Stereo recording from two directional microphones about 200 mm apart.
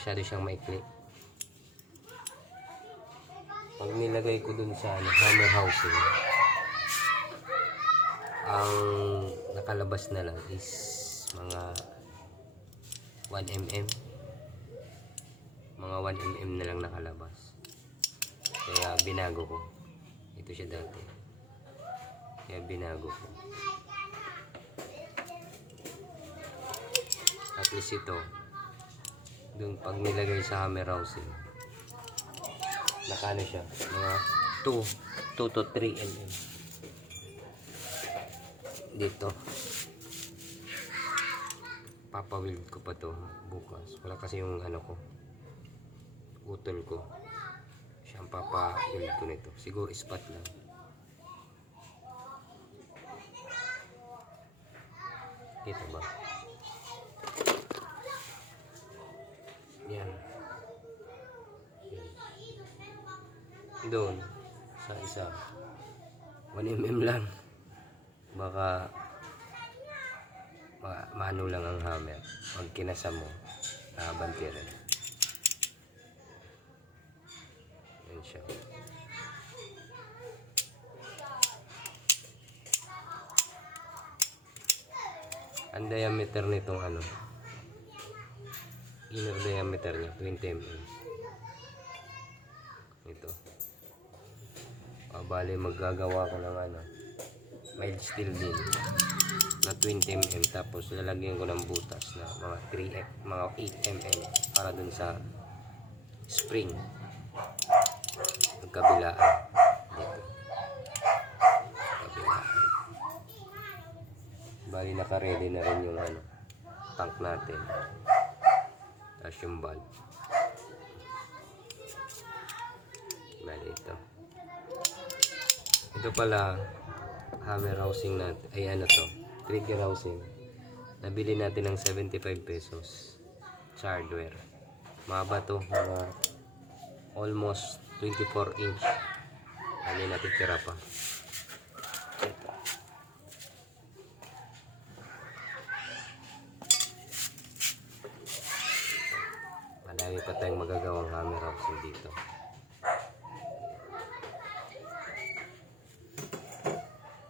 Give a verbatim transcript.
Masyado siyang maikli. Pag nilagay ko dun sa ano, hammer housing, ang nakalabas na lang is mga one millimeter. Mga one millimeter na lang nakalabas. Kaya binago ko. Ito siya dati. Kaya binago ko. At least ito, dun pag nilagay sa hammer housing, nakano siya, mga two to three millimeter dito. Papawild ko pa to bukas. Wala kasi yung ano ko, utol ko, siyang papawild ko nito. Siguro spot lang. Dito ba? Yan. Doon sa isa one millimeter lang, baka ma maano lang ang hammer. Pag kinasa mo, nakabanti rin. Yan siya. Ang diameter nitong ano, inner diameter niya twenty millimeters. Ito. Ah, bali maggagawa ko ng ano, mild steel din na twenty millimeters, tapos lalagyan ko ng butas na mga three mga eight millimeters para dun sa spring magkabilaan dito. Kabilaan. Bali naka-ready na rin yung ano, tank natin. Tapos yung valve. Bali ito. Ito pala hammer housing natin. Ay ano to, trigger housing. Nabili natin ng seventy-five pesos sa hardware. Mahaba to, mga almost twenty-four inch. Ano yung natitira pa. Ito. Madami pa tayong magagawang hammer housing dito.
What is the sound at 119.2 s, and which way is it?
Speech, centre (ahead or behind).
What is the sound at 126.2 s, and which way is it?
Speech, centre (ahead or behind).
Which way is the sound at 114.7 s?
15° right (ahead or behind).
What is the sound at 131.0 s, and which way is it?
Speech, centre (ahead or behind).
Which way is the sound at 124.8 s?
Centre (ahead or behind).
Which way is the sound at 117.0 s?
5° right (ahead or behind).